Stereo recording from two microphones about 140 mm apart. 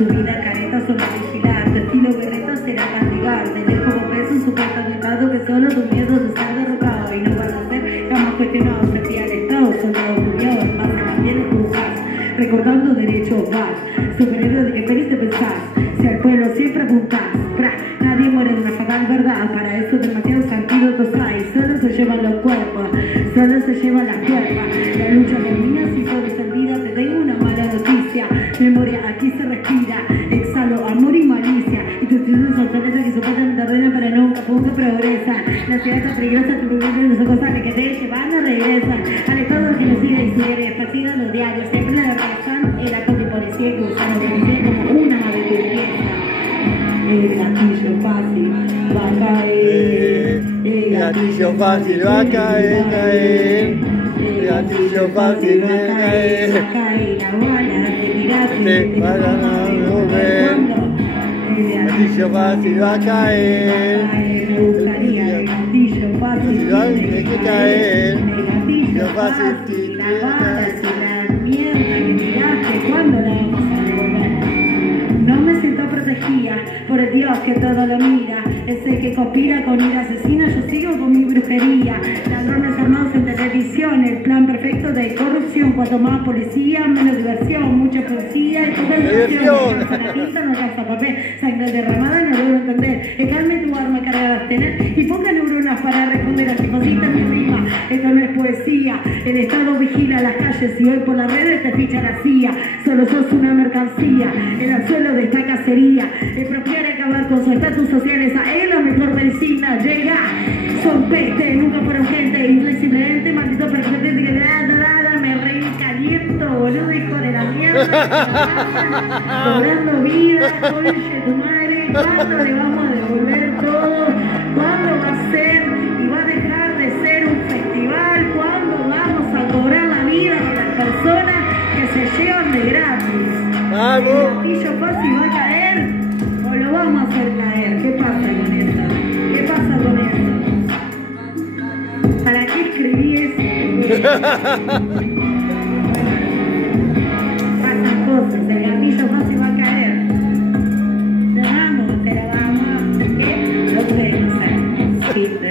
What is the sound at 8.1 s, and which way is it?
Music, 25° right (ahead or behind).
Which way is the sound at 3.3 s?
25° right (ahead or behind).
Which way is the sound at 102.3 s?
30° right (ahead or behind).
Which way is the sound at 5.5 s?
30° right (ahead or behind).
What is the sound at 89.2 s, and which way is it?
A man's voice, 15° left (ahead or behind).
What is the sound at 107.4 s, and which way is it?
A woman's voice, 30° right (ahead or behind).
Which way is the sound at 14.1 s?
30° right (ahead or behind).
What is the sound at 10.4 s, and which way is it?
Music, 30° right (ahead or behind).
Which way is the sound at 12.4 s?
30° right (ahead or behind).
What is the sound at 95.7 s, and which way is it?
Music, 30° right (ahead or behind).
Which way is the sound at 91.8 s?
30° right (ahead or behind).